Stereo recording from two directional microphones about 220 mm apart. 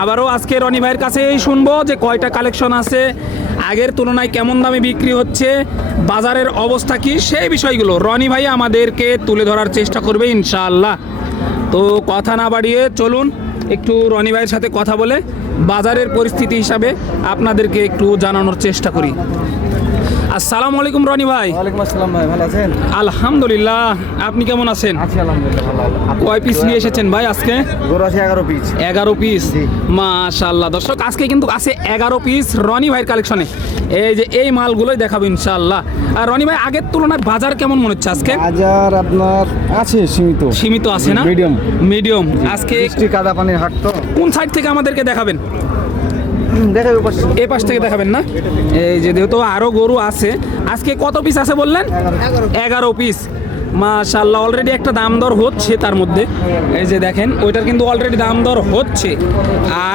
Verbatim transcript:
আবারও আজকে রনি ভাইয়ের কাছেই শুনবো যে কয়টা কালেকশন আছে, আগের তুলনায় কেমন দামে বিক্রি হচ্ছে, বাজারের অবস্থা কি, সেই বিষয়গুলো রনি ভাই আমাদেরকে তুলে ধরার চেষ্টা করবে ইনশাআল্লাহ। তো কথা না বাড়িয়ে চলুন একটু রনি ভাইয়ের সাথে কথা বলে বাজারের পরিস্থিতি হিসাবে আপনাদেরকে একটু জানানোর চেষ্টা করি। আসসালামু আলাইকুম রনি ভাই। ওয়ালাইকুম আসসালাম ভাই, ভালো আছেন? আলহামদুলিল্লাহ, আপনি কেমন আছেন? আছি আলহামদুলিল্লাহ ভালো। কয় পিস নিয়ে এসেছেন ভাই আজকে? গরু আছে এগারো পিস। এগারো পিস, মাশাআল্লাহ। দর্শক আজকে কিন্তু আছে এগারো পিস রনি ভাইয়ের কালেকশনে। এই যে এই মালগুলোই দেখাবো ইনশাআল্লাহ। আর রনি ভাই আগের তুলনায় বাজার কেমন মনে হচ্ছে আজকে? বাজার আপনার আছে সীমিত সীমিত আছে না? Medium medium. আজকে বৃষ্টি কাদা পানির হাট তো। কোন সাইড থেকে আমাদেরকে দেখাবেন? এই পাশ থেকে দেখাবেন না? এই যে যেহেতু আরো গরু আছে, আজকে কত পিস আছে বললেন? এগারো পিস, মাশাআল্লাহ। অলরেডি একটা দাম দর হচ্ছে তার মধ্যে, এই যে দেখেন ওইটার কিন্তু অলরেডি দাম দর হচ্ছে। আর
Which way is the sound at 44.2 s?
25° left (ahead or behind).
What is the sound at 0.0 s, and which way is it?
Speech, 15° left (ahead or behind).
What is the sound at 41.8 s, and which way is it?
Speech, 5° left (ahead or behind).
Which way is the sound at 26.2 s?
Centre (ahead or behind).